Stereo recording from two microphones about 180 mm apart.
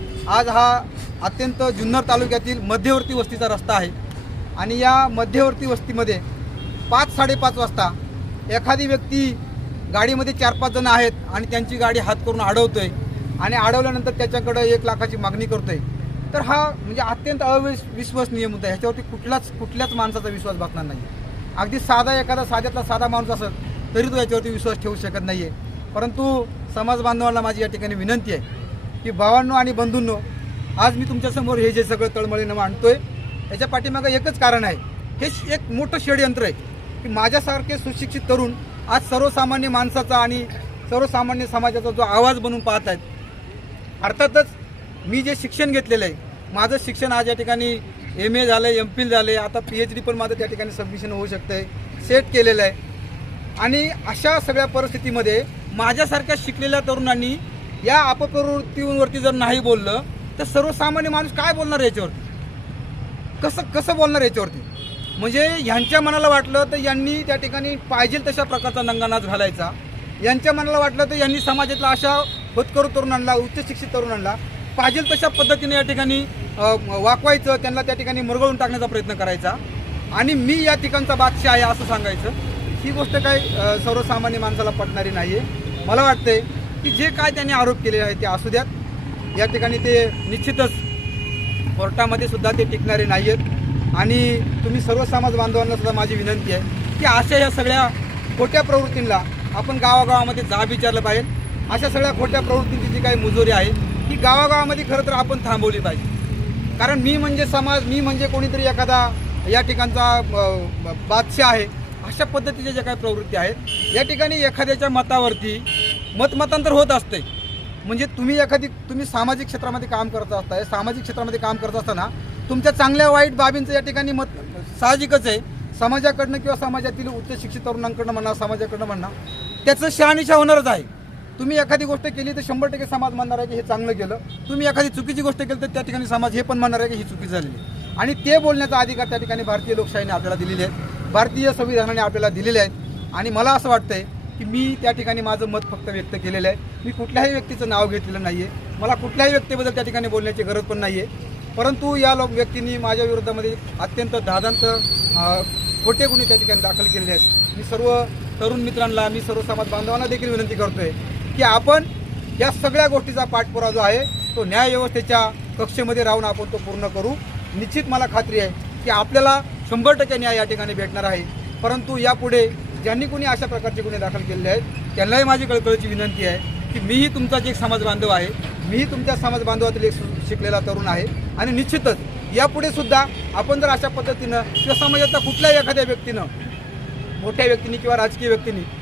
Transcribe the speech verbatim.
आज हा अत्यंत जुन्नर तालुक्यातील मध्यवर्ती वस्तीचा रस्ता आहे आणि या मध्यवर्ती वस्तीमध्ये पाच साडेपाच वाजता एखादी व्यक्ती गाडीमध्ये चार पाच जण आहेत आणि त्यांची गाडी हात करून अडवतोय आणि अडवल्यानंतर त्याच्याकडे एक लाखाची मागणी करतोय। तर हा म्हणजे अत्यंत अविश्वसनीय मुद्दा आहे। ह्याच्यावरती कुठलाच कुठल्याच माणसाचा विश्वास बसणार नाही। अगदी साधा एखादा साध्यातला साधा माणूस असेल तरी तो याच्यावरती विश्वास ठेवू शकत नाही आहे। परंतु समाज बांधवांना माझी या ठिकाणी विनंती आहे की भावांनो आणि बंधूंनो, आज मी तुमच्यासमोर हे जे सगळं तळमळीनं मांडतोय याच्या पाठीमागं एकच कारण आहे। हे एक मोठं षडयंत्र आहे की माझ्यासारखे सुशिक्षित तरुण आज सर्वसामान्य माणसाचा आणि सर्वसामान्य समाजाचा जो आवाज बनून पाहत आहेत। अर्थातच मी जे शिक्षण घेतलेलं आहे, माझं शिक्षण आज या ठिकाणी एम ए झालं आहे, एम फिल झालं आहे, आता पी एच डी पण माझं त्या ठिकाणी सबमिशन होऊ शकतं आहे, सेट केलेलं आहे। आणि अशा सगळ्या परिस्थितीमध्ये माझ्यासारख्या शिकलेल्या तरुणांनी या अपप्रवृत्तीवरती जर नाही बोललं तर सर्वसामान्य माणूस काय बोलणार याच्यावरती, कसं कसं बोलणार याच्यावरती? म्हणजे ह्यांच्या मनाला वाटलं तर यांनी त्या ठिकाणी पाहिजे तशा प्रकारचा नंगानाच घालायचा, यांच्या मनाला वाटलं तर यांनी समाजातला अशा होतकरू तरुणांना, उच्च शिक्षित तरुणांना पाहिजे तशा पद्धतीने या ठिकाणी वाकवायचं, त्यांना त्या ठिकाणी मुरगळून टाकण्याचा प्रयत्न करायचा आणि मी या ठिकाणचा बादशाह आहे असं सांगायचं। ही गोष्ट काही सर्वसामान्य माणसाला पटणारी नाही आहे। मला वाटते की जे काय त्यांनी आरोप केलेले आहे ते असू द्यात, या ठिकाणी ते निश्चितच कोर्टामध्ये सुद्धा ते टिकणारे नाही आहेत। आणि तुम्ही सर्व समाज बांधवांना सुद्धा माझी विनंती आहे की अशा या सगळ्या खोट्या प्रवृत्तींना आपण गावागावामध्ये जाब विचारलं पाहिजे। अशा सगळ्या खोट्या प्रवृत्तींची जी काही मुजोरी आहे ती गावागावामध्ये खरं तर आपण थांबवली पाहिजे। कारण मी म्हणजे समाज, मी म्हणजे कोणीतरी एखादा या ठिकाणचा बादशाह आहे, अशा पद्धतीच्या ज्या काही प्रवृत्ती आहेत या ठिकाणी एखाद्याच्या मतावरती मतमतांतर होत असते। म्हणजे तुम्ही एखादी तुम्ही सामाजिक क्षेत्रामध्ये काम करत असताय, सामाजिक क्षेत्रामध्ये काम करत असताना तुमच्या चांगल्या वाईट बाबींचं या ठिकाणी मत साहजिकच आहे, समाजाकडनं किंवा समाजातील उच्च शिक्षित तरुणांकडनं म्हणा, समाजाकडनं म्हणा, त्याचं शहानिशा होणारच आहे। तुम्ही एखादी गोष्ट केली तर शंभर टक्के समाज म्हणणार आहे की हे चांगलं केलं, तुम्ही एखादी चुकीची गोष्ट केली तर त्या ठिकाणी समाज हे पण म्हणणार आहे की ही चुकी झालेली, आणि ते बोलण्याचा अधिकार त्या ठिकाणी भारतीय लोकशाहीने आपल्याला दिलेले आहेत, भारतीय संविधानाने आपल्याला दिलेले आहेत। आणि मला असं वाटतंय की मी त्या ठिकाणी माझं मत फक्त व्यक्त केलेलं आहे, मी कुठल्याही व्यक्तीचं नाव घेतलेलं नाही आहे, मला कुठल्याही व्यक्तीबद्दल त्या ठिकाणी बोलण्याची गरज पण नाही आहे। परंतु या लोक व्यक्तींनी माझ्या विरोधामध्ये अत्यंत दादांत खोटे गुन्हे त्या ठिकाणी दाखल केलेले आहेत। मी सर्व तरुण मित्रांना, मी सर्व समाज बांधवांना देखील विनंती करतोय की आपण या सगळ्या गोष्टीचा पाठपुरावा जो आहे तो न्यायव्यवस्थेच्या कक्षेमध्ये राहून आपण तो पूर्ण करू। निश्चित मला खात्री आहे की आपल्याला शंभर टक्के न्याय या ठिकाणी भेटणार आहे। परंतु यापुढे ज्यांनी कोणी अशा प्रकारचे गुन्हे दाखल केलेले आहेत त्यांनाही माझी कळकळीची विनंती आहे की मीही तुमचाच एक समाज बांधव आहे, मीही तुमच्या समाज बांधवातील एक शिकलेला तरुण आहे आणि निश्चितच यापुढे सुद्धा आपण जर अशा पद्धतीनं किंवा समाजातल्या कुठल्याही एखाद्या व्यक्तीनं, मोठ्या व्यक्तींनी किंवा राजकीय व्यक्तींनी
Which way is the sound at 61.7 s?
Centre (ahead or behind).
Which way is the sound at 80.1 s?
10° left (ahead or behind).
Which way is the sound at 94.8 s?
15° left (ahead or behind).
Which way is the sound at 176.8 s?
10° left (ahead or behind).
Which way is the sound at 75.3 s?
Centre (ahead or behind).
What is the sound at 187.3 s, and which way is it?
Speech, 10° left (ahead or behind).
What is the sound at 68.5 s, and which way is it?
Speech, centre (ahead or behind).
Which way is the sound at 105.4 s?
Centre (ahead or behind).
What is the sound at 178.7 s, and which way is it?
Speech, 15° left (ahead or behind).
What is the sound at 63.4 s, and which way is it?
Speech, 15° left (ahead or behind).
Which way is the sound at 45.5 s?
10° left (ahead or behind).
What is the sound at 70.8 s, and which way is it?
Speech, 15° left (ahead or behind).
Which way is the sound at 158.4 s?
Centre (ahead or behind).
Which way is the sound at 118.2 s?
5° left (ahead or behind).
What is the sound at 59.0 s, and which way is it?
Speech, centre (ahead or behind).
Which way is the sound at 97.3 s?
Centre (ahead or behind).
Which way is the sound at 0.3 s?
Centre (ahead or behind).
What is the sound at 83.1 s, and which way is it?
Speech, 15° left (ahead or behind).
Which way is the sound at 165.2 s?
10° left (ahead or behind).